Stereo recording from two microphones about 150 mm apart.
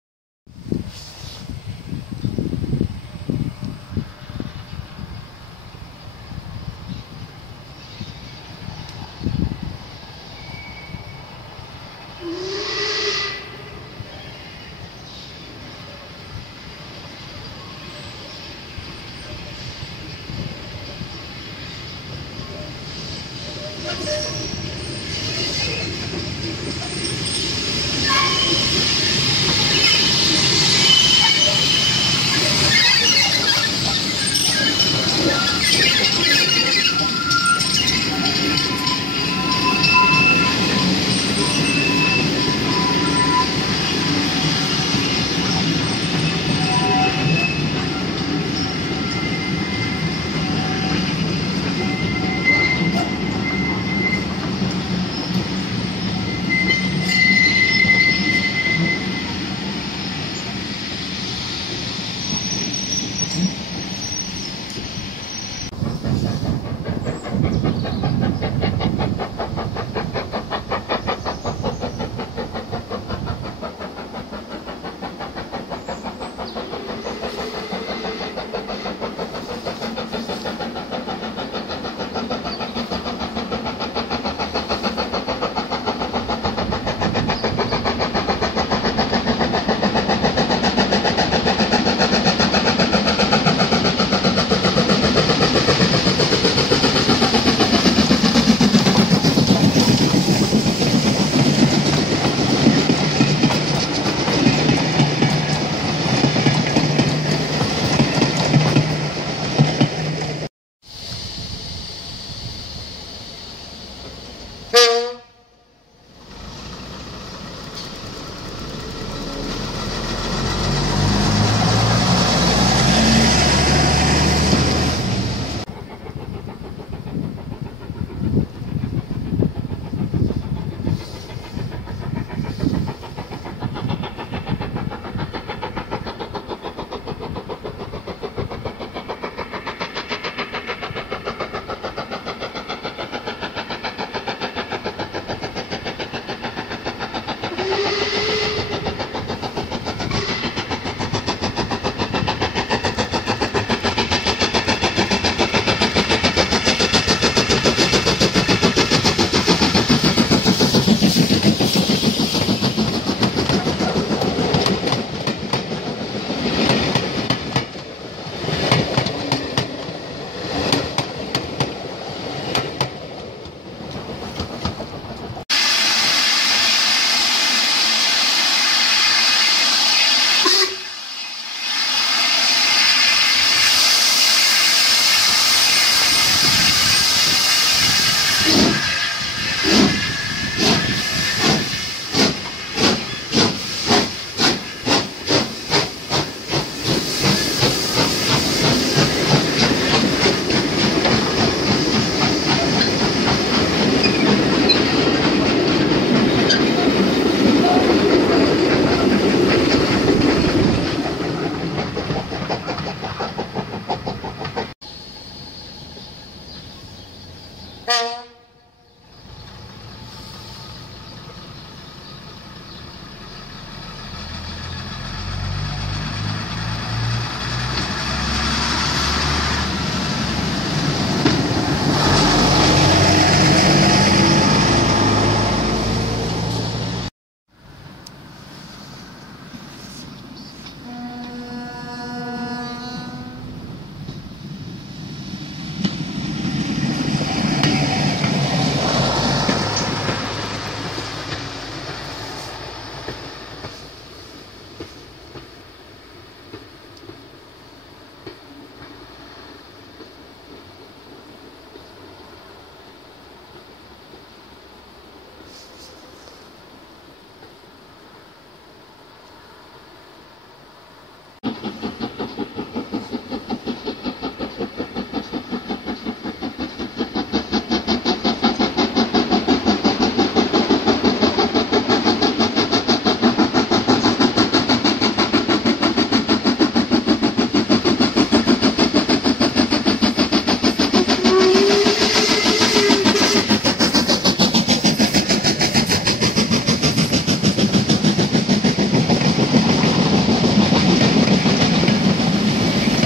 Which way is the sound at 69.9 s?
20° left (ahead or behind).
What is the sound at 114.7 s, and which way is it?
Vehicle, 5° left (ahead or behind).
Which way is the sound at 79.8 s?
20° left (ahead or behind).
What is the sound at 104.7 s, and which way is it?
Train, 60° right (ahead or behind).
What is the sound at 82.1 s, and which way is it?
Vehicle, 15° left (ahead or behind).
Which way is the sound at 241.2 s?
25° right (ahead or behind).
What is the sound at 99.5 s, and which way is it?
Vehicle, 50° right (ahead or behind).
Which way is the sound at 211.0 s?
20° right (ahead or behind).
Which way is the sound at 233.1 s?
70° right (ahead or behind).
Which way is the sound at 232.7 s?
60° right (ahead or behind).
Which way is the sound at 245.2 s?
35° right (ahead or behind).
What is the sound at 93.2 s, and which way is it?
Vehicle, 15° left (ahead or behind).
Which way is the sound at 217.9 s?
15° left (ahead or behind).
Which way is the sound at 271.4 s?
30° left (ahead or behind).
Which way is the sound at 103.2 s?
80° right.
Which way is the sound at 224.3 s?
10° left (ahead or behind).